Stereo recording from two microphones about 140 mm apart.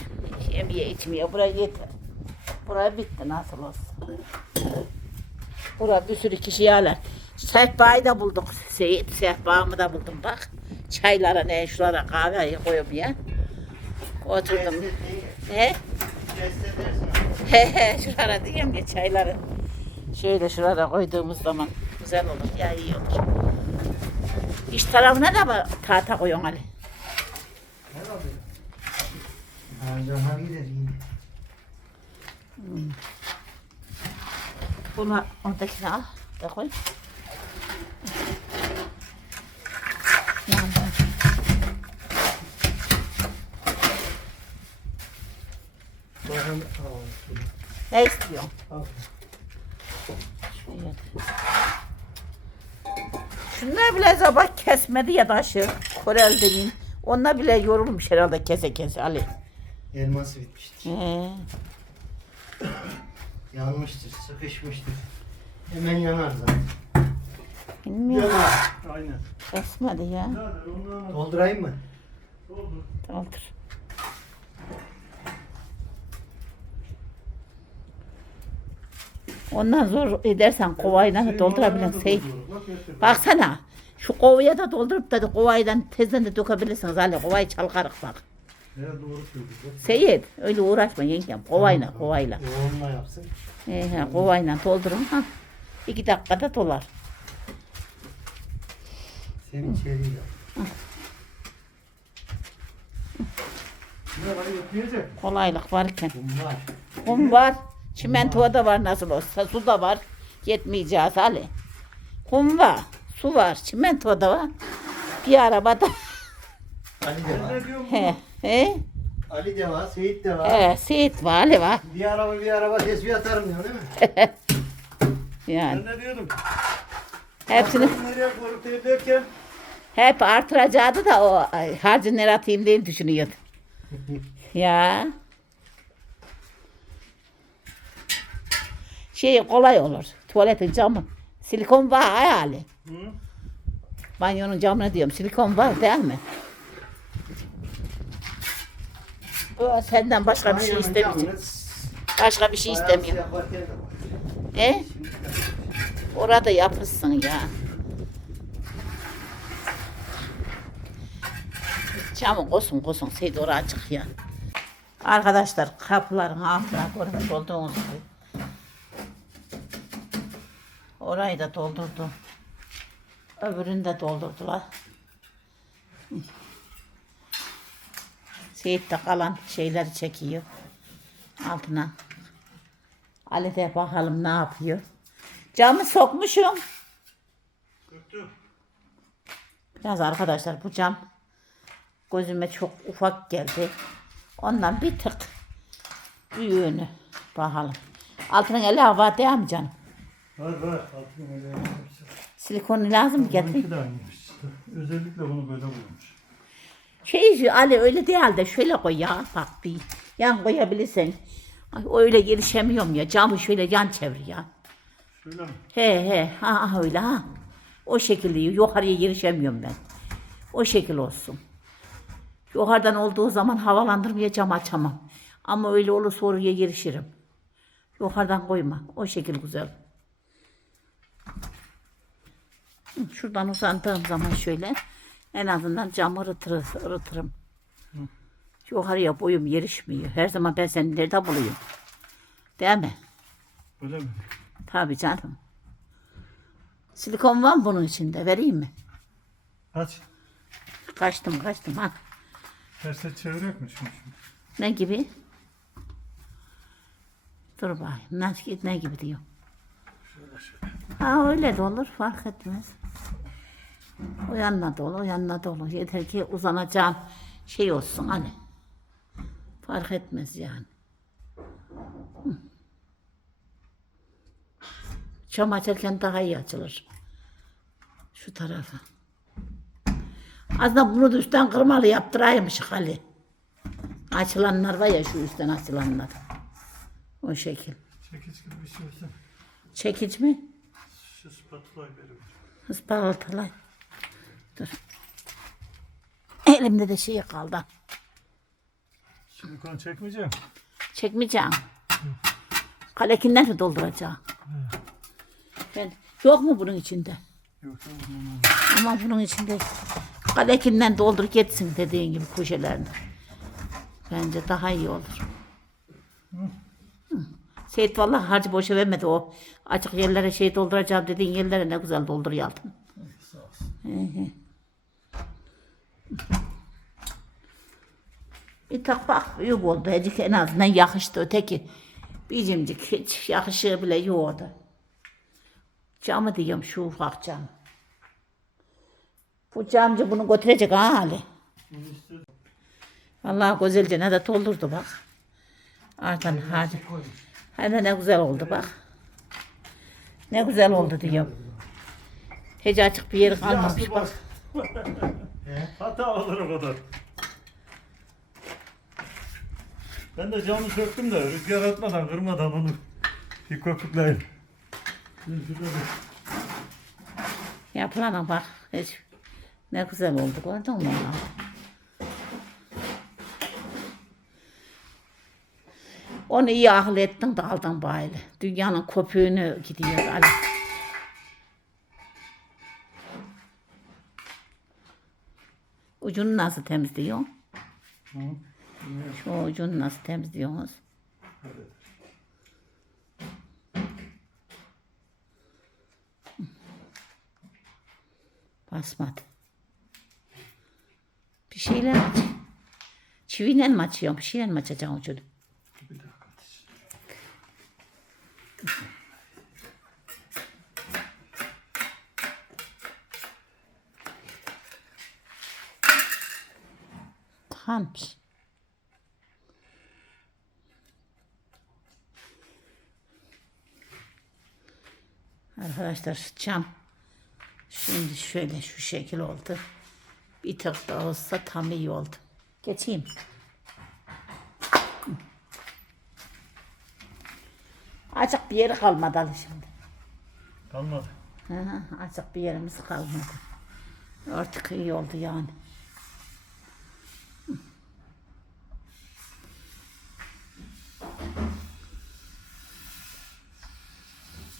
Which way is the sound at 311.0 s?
5° left (ahead or behind).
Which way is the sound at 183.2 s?
25° left (ahead or behind).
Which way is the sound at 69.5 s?
25° left (ahead or behind).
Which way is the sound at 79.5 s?
10° left (ahead or behind).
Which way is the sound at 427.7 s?
Centre (ahead or behind).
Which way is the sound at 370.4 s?
30° left (ahead or behind).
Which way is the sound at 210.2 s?
20° right (ahead or behind).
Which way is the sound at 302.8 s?
15° left (ahead or behind).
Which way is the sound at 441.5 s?
20° left (ahead or behind).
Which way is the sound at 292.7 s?
10° left (ahead or behind).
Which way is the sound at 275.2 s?
10° left (ahead or behind).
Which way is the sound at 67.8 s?
15° left (ahead or behind).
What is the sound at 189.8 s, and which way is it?
A woman's voice, 15° left (ahead or behind).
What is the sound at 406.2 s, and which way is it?
Beatboxing, 5° right (ahead or behind).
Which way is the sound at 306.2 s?
40° left (ahead or behind).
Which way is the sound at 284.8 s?
25° left (ahead or behind).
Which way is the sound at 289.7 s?
5° left (ahead or behind).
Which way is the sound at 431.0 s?
Centre (ahead or behind).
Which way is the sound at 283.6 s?
5° left (ahead or behind).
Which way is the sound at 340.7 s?
15° left (ahead or behind).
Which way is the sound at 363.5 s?
5° left (ahead or behind).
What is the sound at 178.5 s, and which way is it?
Speech, centre (ahead or behind).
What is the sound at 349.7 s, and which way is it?
Speech, 15° left (ahead or behind).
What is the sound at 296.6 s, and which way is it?
A woman's voice, 15° left (ahead or behind).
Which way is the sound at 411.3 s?
5° right (ahead or behind).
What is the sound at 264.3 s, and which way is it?
A woman's voice, 15° left (ahead or behind).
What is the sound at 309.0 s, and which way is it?
Speech, centre (ahead or behind).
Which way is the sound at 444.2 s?
5° left (ahead or behind).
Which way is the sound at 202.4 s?
20° left (ahead or behind).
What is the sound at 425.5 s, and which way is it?
A woman's voice, 5° left (ahead or behind).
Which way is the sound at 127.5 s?
5° left (ahead or behind).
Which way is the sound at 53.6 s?
20° left (ahead or behind).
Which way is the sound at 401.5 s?
5° left (ahead or behind).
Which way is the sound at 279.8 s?
5° left (ahead or behind).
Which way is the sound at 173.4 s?
5° left (ahead or behind).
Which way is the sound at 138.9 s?
5° right (ahead or behind).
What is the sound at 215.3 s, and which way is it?
Speech, 10° left (ahead or behind).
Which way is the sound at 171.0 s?
Centre (ahead or behind).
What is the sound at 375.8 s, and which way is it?
A woman's voice, 5° left (ahead or behind).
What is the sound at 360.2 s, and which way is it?
Speech, 20° right (ahead or behind).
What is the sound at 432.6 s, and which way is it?
Speech, 20° right (ahead or behind).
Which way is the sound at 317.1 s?
5° left (ahead or behind).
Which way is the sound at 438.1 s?
15° left (ahead or behind).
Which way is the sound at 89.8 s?
10° left (ahead or behind).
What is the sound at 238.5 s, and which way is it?
Speech, 15° left (ahead or behind).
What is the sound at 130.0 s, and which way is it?
A woman's voice, 10° left (ahead or behind).